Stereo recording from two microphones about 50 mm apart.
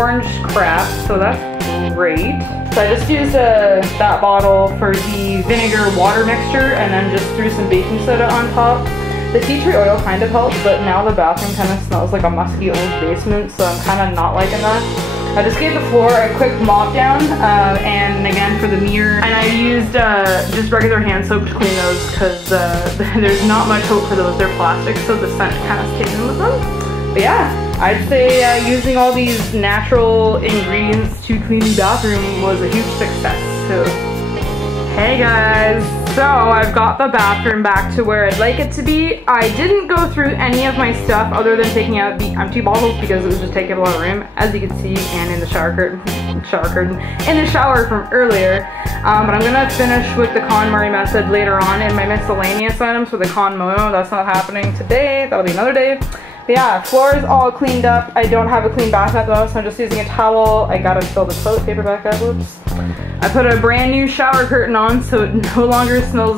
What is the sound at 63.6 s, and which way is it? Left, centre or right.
A woman's voice, right.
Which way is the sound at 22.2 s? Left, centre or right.
Centre.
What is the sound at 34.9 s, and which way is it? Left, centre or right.
Speech, right.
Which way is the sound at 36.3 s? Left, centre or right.
Right.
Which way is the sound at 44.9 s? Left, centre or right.
Centre.